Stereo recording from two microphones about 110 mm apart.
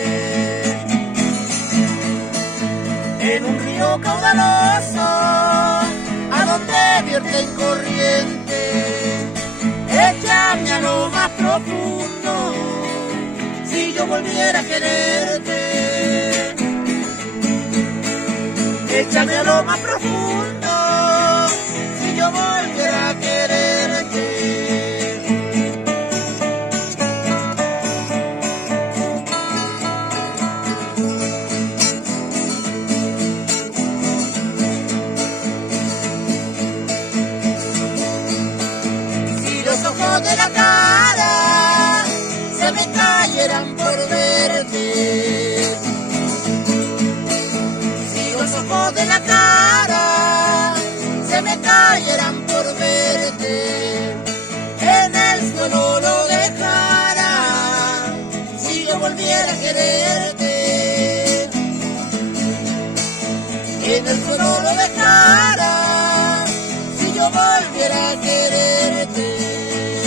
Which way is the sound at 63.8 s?
30° left (ahead or behind).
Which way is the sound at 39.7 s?
25° left (ahead or behind).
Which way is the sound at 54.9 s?
35° left (ahead or behind).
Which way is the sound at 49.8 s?
35° left (ahead or behind).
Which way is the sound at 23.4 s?
20° left (ahead or behind).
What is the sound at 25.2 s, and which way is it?
Music, 5° left (ahead or behind).